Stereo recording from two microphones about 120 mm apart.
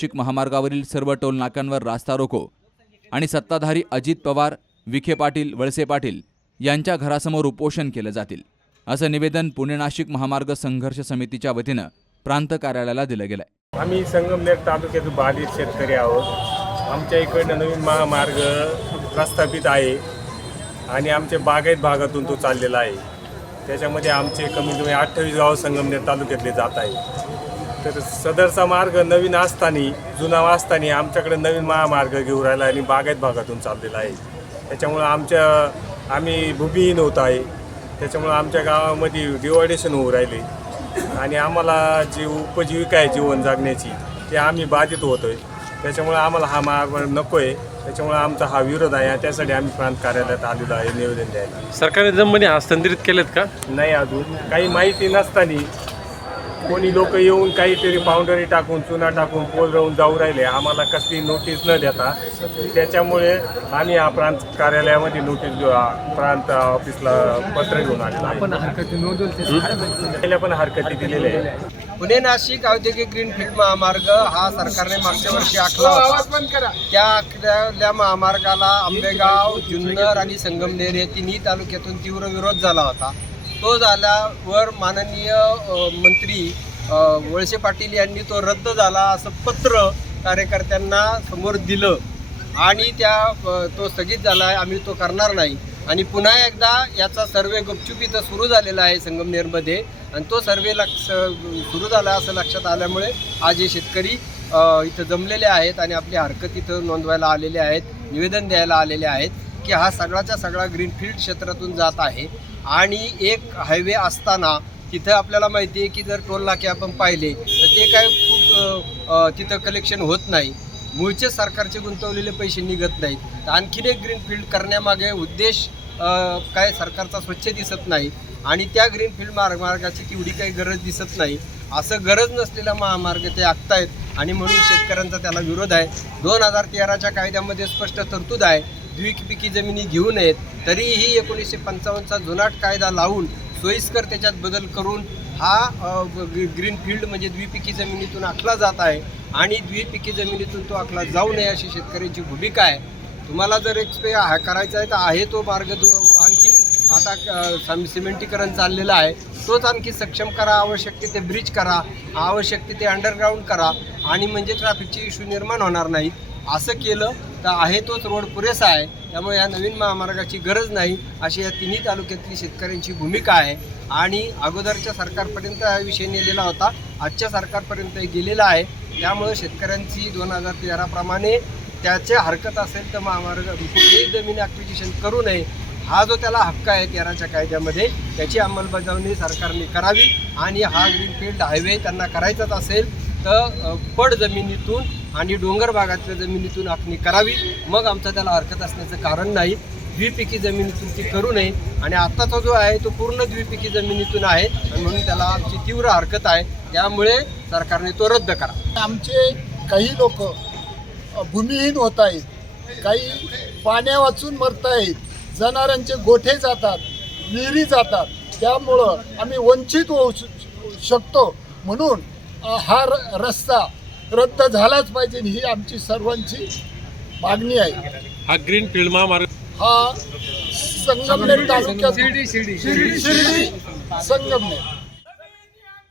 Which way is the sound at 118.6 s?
10° left (ahead or behind).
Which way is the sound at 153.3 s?
10° left (ahead or behind).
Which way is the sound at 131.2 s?
Centre (ahead or behind).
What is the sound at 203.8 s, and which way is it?
Speech, 5° left (ahead or behind).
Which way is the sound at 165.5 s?
Centre (ahead or behind).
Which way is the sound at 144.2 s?
15° left (ahead or behind).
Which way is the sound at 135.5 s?
15° left (ahead or behind).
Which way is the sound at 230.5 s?
Centre (ahead or behind).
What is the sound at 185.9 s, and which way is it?
Speech, 5° left (ahead or behind).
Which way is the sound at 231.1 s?
Centre (ahead or behind).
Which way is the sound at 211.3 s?
10° right (ahead or behind).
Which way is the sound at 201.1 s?
5° left (ahead or behind).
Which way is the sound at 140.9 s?
10° left (ahead or behind).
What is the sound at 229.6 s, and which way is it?
A man's voice, 5° left (ahead or behind).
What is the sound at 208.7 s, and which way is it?
Speech, 5° right (ahead or behind).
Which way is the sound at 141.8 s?
15° left (ahead or behind).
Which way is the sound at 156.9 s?
10° left (ahead or behind).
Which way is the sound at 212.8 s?
5° right (ahead or behind).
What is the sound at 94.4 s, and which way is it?
A man's voice, centre (ahead or behind).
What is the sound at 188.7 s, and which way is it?
Speech, 5° left (ahead or behind).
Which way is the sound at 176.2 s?
10° left (ahead or behind).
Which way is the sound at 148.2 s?
10° left (ahead or behind).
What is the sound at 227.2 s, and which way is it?
A man's voice, 10° right (ahead or behind).